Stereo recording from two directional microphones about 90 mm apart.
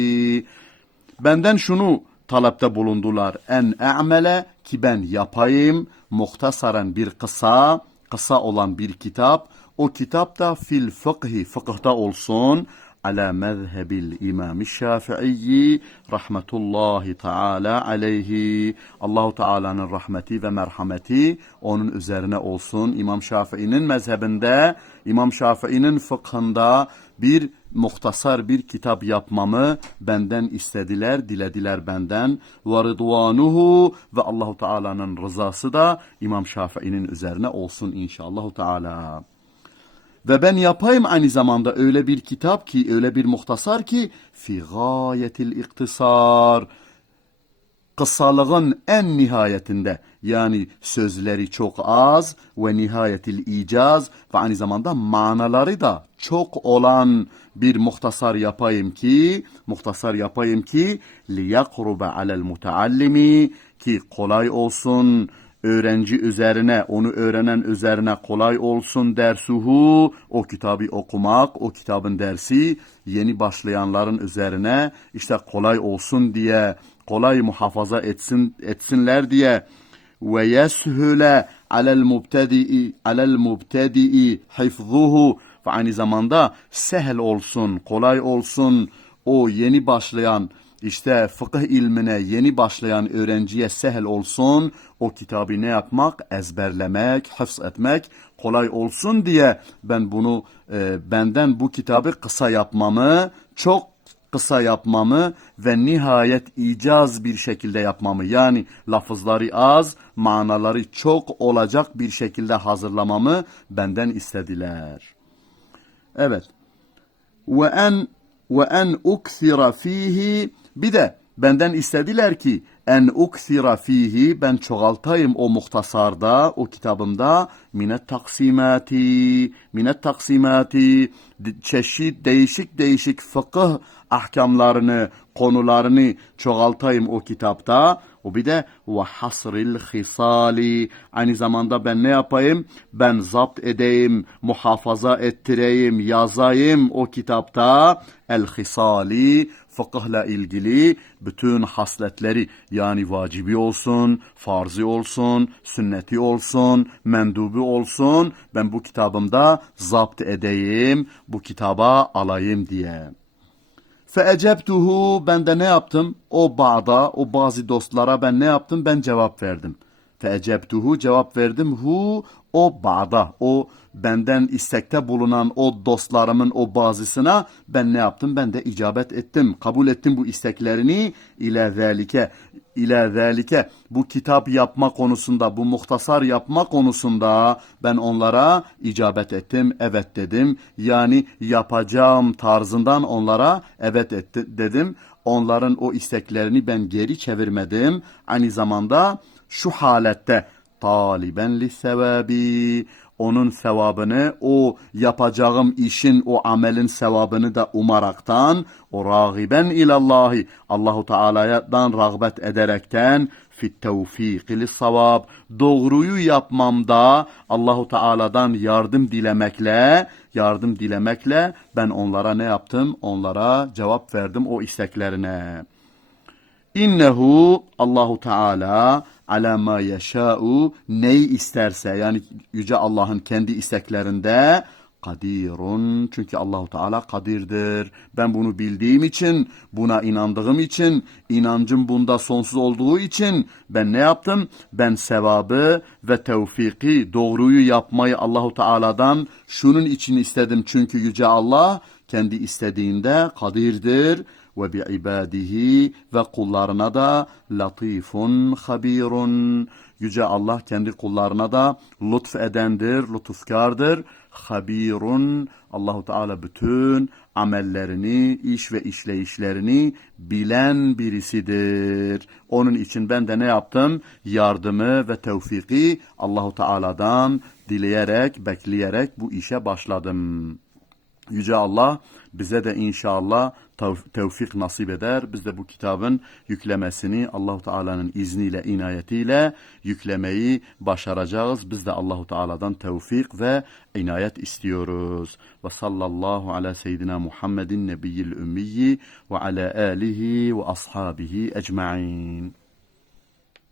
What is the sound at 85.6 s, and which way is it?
Speech, 10° left (ahead or behind).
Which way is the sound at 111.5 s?
40° left (ahead or behind).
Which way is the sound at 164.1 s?
40° left (ahead or behind).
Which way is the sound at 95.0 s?
30° left (ahead or behind).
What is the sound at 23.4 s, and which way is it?
A man's voice, 35° left (ahead or behind).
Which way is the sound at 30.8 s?
35° left (ahead or behind).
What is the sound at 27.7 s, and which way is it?
A man's voice, 55° left (ahead or behind).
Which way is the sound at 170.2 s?
50° left (ahead or behind).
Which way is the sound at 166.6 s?
40° left (ahead or behind).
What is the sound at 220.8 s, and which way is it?
A man's voice, 20° left (ahead or behind).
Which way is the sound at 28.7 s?
25° left (ahead or behind).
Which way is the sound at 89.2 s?
60° left (ahead or behind).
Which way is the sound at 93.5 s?
55° left (ahead or behind).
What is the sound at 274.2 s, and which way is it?
Speech, 5° left (ahead or behind).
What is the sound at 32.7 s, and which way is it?
Speech, 60° left (ahead or behind).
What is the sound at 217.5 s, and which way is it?
A man's voice, 25° left (ahead or behind).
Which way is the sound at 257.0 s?
40° left (ahead or behind).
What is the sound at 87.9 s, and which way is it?
Speech, 35° left (ahead or behind).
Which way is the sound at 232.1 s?
55° left (ahead or behind).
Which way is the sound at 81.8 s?
50° left (ahead or behind).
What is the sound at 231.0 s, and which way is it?
Speech, 40° left (ahead or behind).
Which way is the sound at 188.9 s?
75° left (ahead or behind).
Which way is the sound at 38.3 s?
50° left (ahead or behind).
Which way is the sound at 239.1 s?
50° left (ahead or behind).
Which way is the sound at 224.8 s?
5° left (ahead or behind).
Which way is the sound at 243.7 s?
25° left (ahead or behind).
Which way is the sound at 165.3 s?
45° left (ahead or behind).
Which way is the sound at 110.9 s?
55° left (ahead or behind).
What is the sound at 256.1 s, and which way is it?
Speech, 60° left (ahead or behind).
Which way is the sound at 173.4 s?
40° left (ahead or behind).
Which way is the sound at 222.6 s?
55° left (ahead or behind).